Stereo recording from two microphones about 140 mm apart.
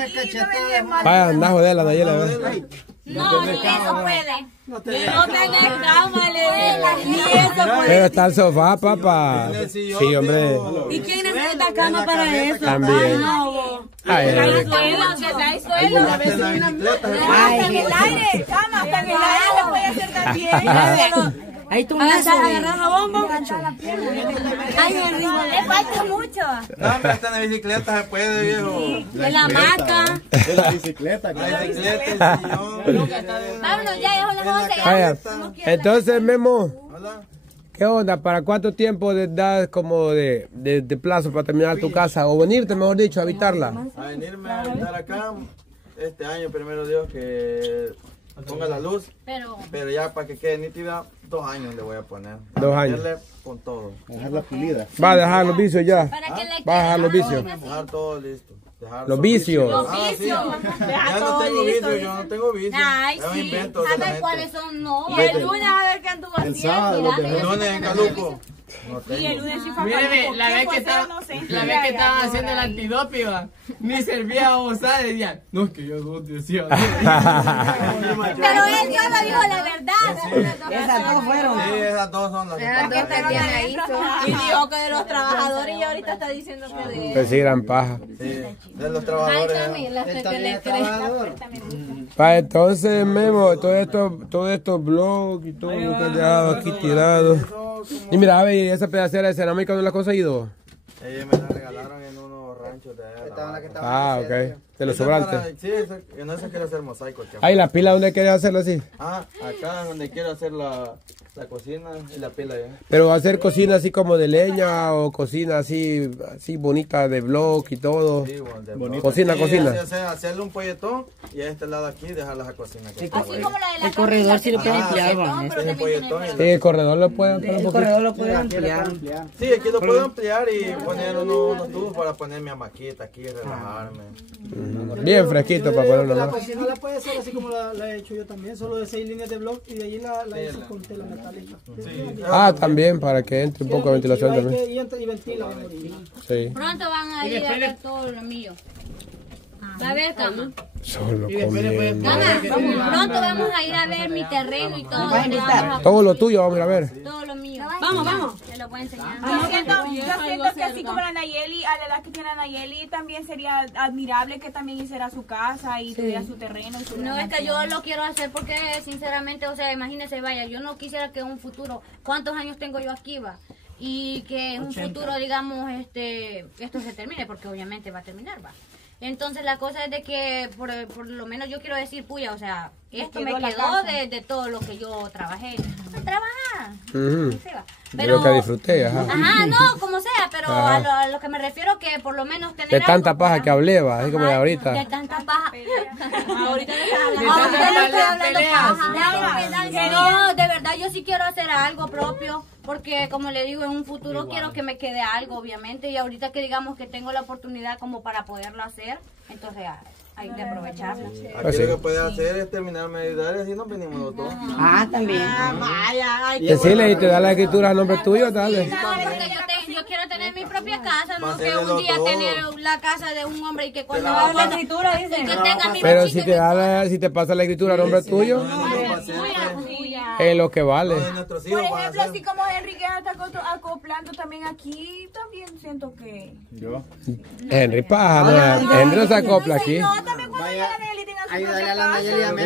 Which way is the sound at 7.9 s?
50° left (ahead or behind).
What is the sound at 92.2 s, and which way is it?
A man's voice, 15° left (ahead or behind).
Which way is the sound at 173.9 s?
Centre (ahead or behind).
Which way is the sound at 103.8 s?
20° left (ahead or behind).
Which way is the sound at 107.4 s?
40° left (ahead or behind).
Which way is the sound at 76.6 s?
15° left (ahead or behind).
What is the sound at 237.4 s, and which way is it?
Speech, 60° left (ahead or behind).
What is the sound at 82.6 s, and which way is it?
Speech, 90° left.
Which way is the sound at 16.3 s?
20° left (ahead or behind).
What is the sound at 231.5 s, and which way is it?
Speech, 20° right (ahead or behind).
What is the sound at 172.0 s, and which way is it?
Speech, 10° left (ahead or behind).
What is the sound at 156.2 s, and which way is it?
Speech, 10° left (ahead or behind).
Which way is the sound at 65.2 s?
20° left (ahead or behind).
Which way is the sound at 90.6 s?
70° left (ahead or behind).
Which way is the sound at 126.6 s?
40° left (ahead or behind).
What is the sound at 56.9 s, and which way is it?
Speech, 25° right (ahead or behind).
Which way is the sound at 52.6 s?
15° right (ahead or behind).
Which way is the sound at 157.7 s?
35° right (ahead or behind).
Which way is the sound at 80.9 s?
90° right.